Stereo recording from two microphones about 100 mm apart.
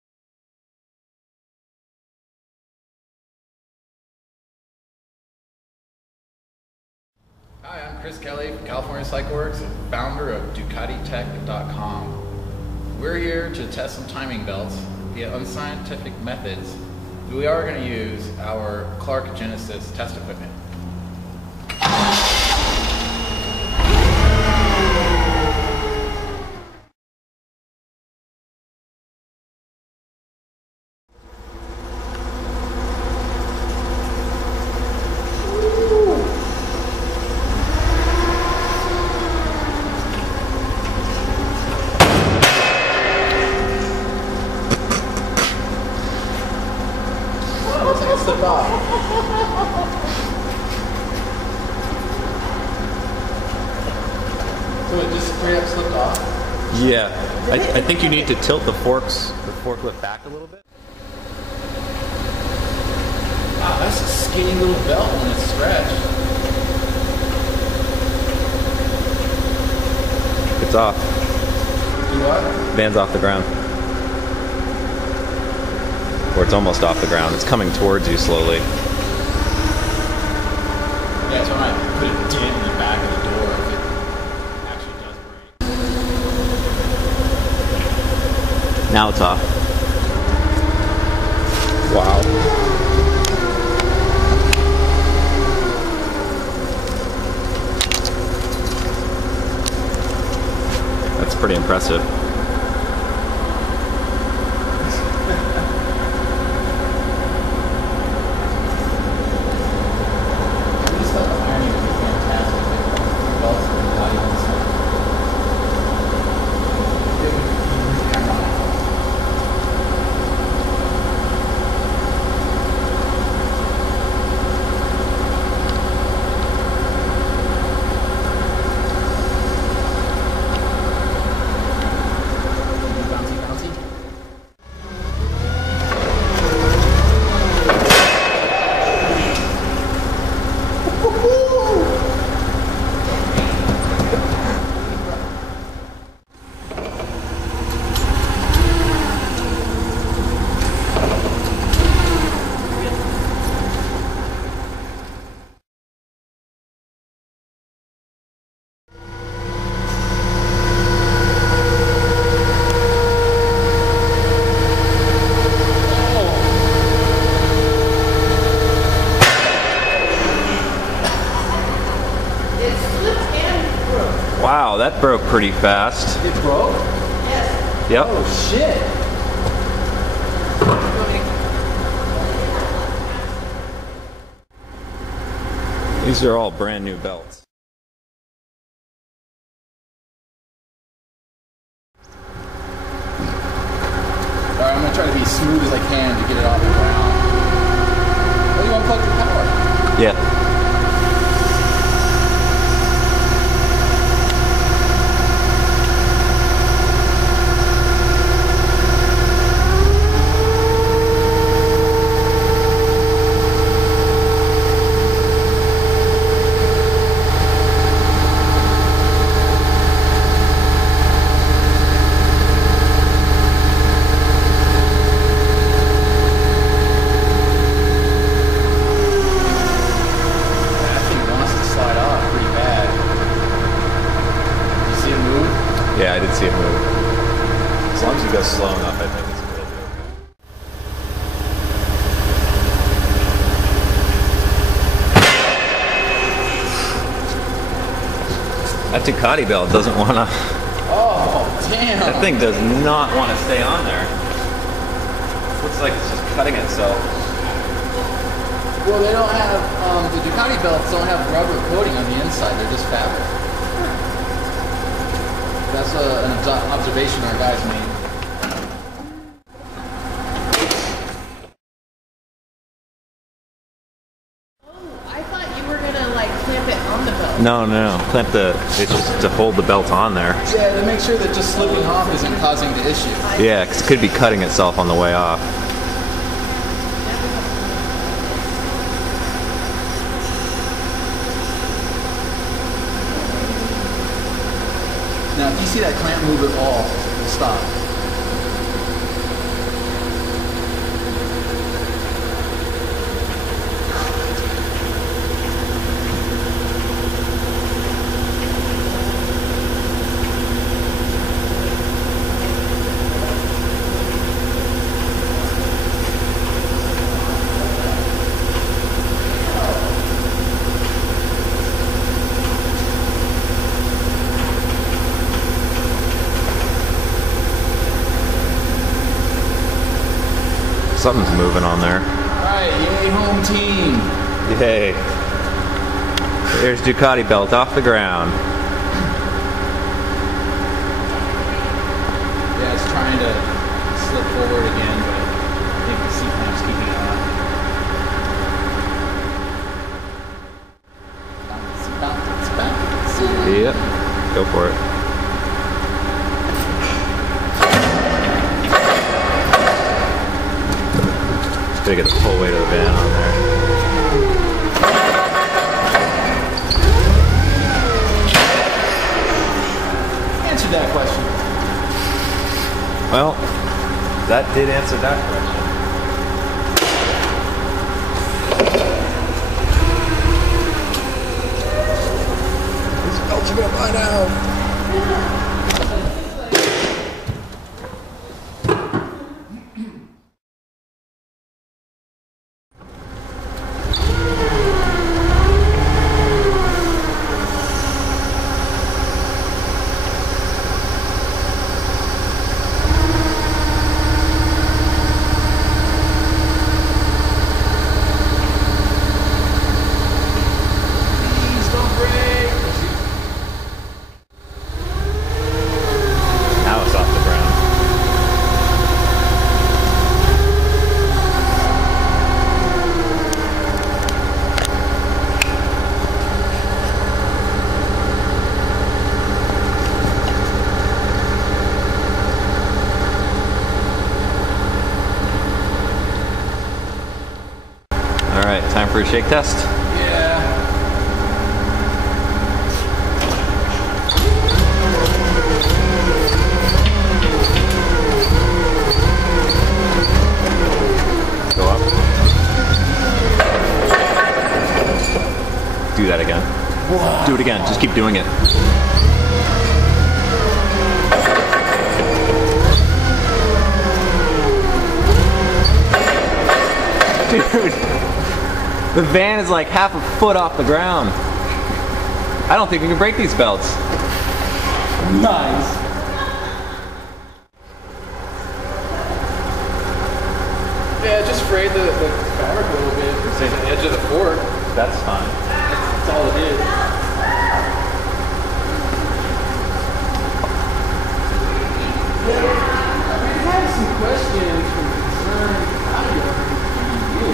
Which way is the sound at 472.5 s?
15° right (ahead or behind).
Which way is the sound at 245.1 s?
Centre (ahead or behind).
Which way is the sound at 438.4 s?
10° right (ahead or behind).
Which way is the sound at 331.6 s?
Centre (ahead or behind).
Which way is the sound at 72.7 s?
20° left (ahead or behind).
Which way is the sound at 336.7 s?
10° right (ahead or behind).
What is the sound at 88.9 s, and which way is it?
Speech, 10° left (ahead or behind).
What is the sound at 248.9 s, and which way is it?
Speech, 5° right (ahead or behind).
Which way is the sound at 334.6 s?
5° right (ahead or behind).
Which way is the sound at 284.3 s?
10° right (ahead or behind).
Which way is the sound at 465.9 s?
Centre (ahead or behind).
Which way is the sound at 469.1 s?
15° right (ahead or behind).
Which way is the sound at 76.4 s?
10° left (ahead or behind).